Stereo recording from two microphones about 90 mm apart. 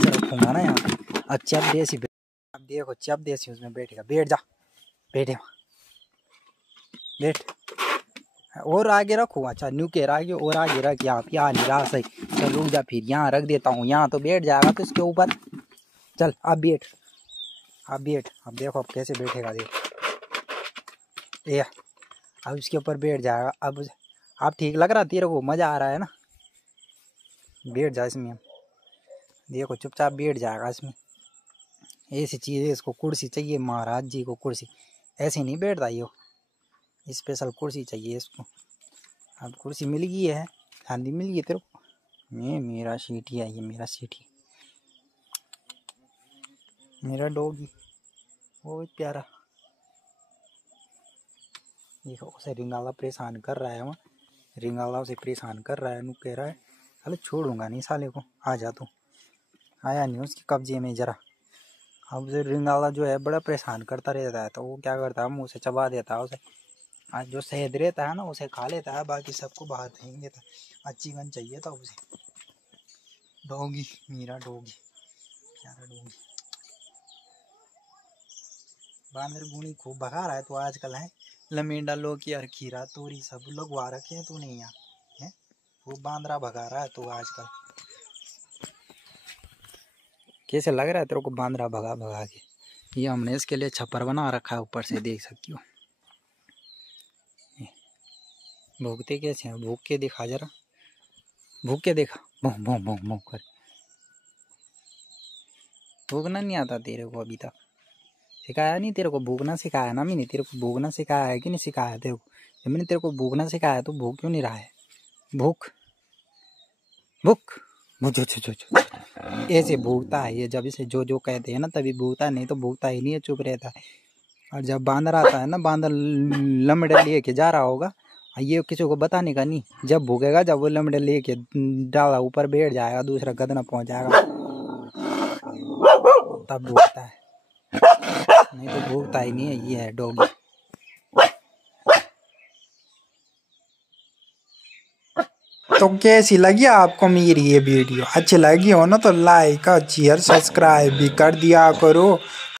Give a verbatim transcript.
रखूंगा ना यहाँ। अब चप देसी, अब देखो चप देसी उसमें बैठेगा। बैठ जा, बैठे बैठ, और आगे रखूँ। अच्छा नुकेर आगे और आगे रख, यहाँ यहाँ नहीं रहा सही। चल रुक जा, फिर यहाँ रख देता हूँ। यहाँ तो बैठ जाएगा तो इसके ऊपर। चल अब बैठ, अब बैठ। अब देखो अब कैसे बैठेगा, देखो ये अब इसके ऊपर बैठ जाएगा। अब अब ठीक लग रहा तेरे को, मज़ा आ रहा है ना? बैठ जा इसमें, देखो चुपचाप बैठ जाएगा इसमें। ऐसी चीज़ है, इसको कुर्सी चाहिए, महाराज जी को कुर्सी। ऐसे नहीं बैठता ये, स्पेशल कुर्सी चाहिए इसको। अब कुर्सी मिल गई है, चांदी मिल गई तेरे को। मैं मेरा सीटी है, ये मेरा सीटी, मेरा डॉगी बहुत प्यारा। देखो उसे रिंगाला परेशान कर रहा है, वहाँ रिंगाला उसे परेशान कर रहा है। नु कह रहा है अरे छोड़ूंगा नहीं साले को, आ जा तू। आया नहीं उसके कब्जे में जरा। अब जो रिंगाला जो है बड़ा परेशान करता रहता है, तो वो क्या करता है, मुँह से चबा देता है उसे। आज जो शहद रहता है ना उसे खा लेता है, बाकी सबको बाहर फेंक देता है। अच्छी गन चाहिए था उसे। डॉगी, मेरा डॉगी, प्यारा डॉगी। बांदर गुणी खूब भगा रहा है तो आजकल है। लमेंडा लौकी और खीरा तोरी सब लगवा रखे हैं, तू नहीं यहाँ है। वो बांदरा भगा रहा है तो आजकल। कैसे लग रहा है तेरे को बांदरा भगा भगा के? ये हमने इसके लिए छप्पर बना रखा है ऊपर से, देख सकती हो। भूखते कैसे हैं, भूख के दिखा जरा, भूख के देखा, भों भों भों भों कर। भूखना नहीं आता तेरे को अभी तक? सिखाया नहीं तेरे को भूखना, सिखाया ना मैंने तेरे को भूखना सिखाया है कि नहीं सिखाया तेरे को? जब मैंने तेरे को भूखना सिखाया तो भूख क्यों नहीं रहा है? भूख भूख मुझे ऐसे भूखता है ये, जब इसे जो जो कहते हैं ना तभी भूखता है, नहीं तो भूखता ही नहीं है, चुप रहता है। और जब बांदर आता है ना, बांदर लमड़े लिए के जा रहा होगा, ये किसी को बताने का नहीं। जब भूखेगा, जब वो लमड़े लेके डाला ऊपर बैठ जाएगा, दूसरा गदना पहुंच जाएगा, तब भूखता है, नहीं तो भूखता ही नहीं है। ये है डॉगी। तो कैसी लगी आपको मेरी ये वीडियो? अच्छी लगी हो ना तो लाइक और शेयर सब्सक्राइब भी कर दिया करो।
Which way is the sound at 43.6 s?
10° right (ahead or behind).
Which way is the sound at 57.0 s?
15° right (ahead or behind).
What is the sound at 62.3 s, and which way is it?
Speech, 10° right (ahead or behind).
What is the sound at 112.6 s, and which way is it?
A man's voice, 5° left (ahead or behind).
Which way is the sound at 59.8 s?
15° right (ahead or behind).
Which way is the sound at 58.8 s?
30° left (ahead or behind).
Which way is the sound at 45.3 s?
20° left (ahead or behind).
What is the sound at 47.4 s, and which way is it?
Speech, 25° left (ahead or behind).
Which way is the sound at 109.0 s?
15° left (ahead or behind).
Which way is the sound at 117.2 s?
15° left (ahead or behind).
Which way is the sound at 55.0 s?
15° right (ahead or behind).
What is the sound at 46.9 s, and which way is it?
Speech, 45° left (ahead or behind).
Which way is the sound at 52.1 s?
10° left (ahead or behind).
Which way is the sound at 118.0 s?
30° left (ahead or behind).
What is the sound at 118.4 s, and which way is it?
Speech, 15° left (ahead or behind).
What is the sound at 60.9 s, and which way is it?
Speech, centre (ahead or behind).